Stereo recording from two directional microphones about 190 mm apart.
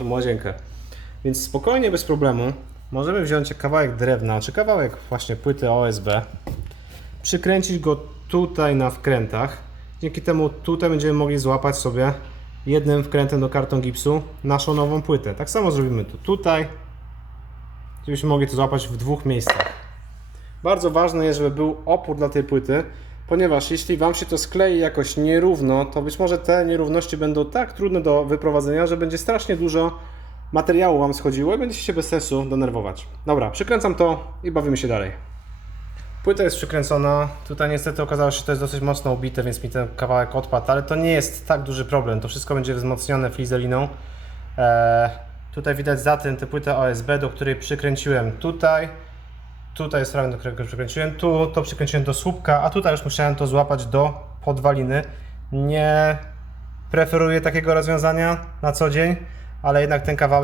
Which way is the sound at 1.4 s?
30° right (ahead or behind).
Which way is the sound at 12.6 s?
20° right (ahead or behind).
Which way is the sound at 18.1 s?
5° right (ahead or behind).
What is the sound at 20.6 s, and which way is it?
Speech, 5° right (ahead or behind).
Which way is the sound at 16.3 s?
5° right (ahead or behind).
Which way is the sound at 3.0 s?
15° right (ahead or behind).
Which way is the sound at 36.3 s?
5° right (ahead or behind).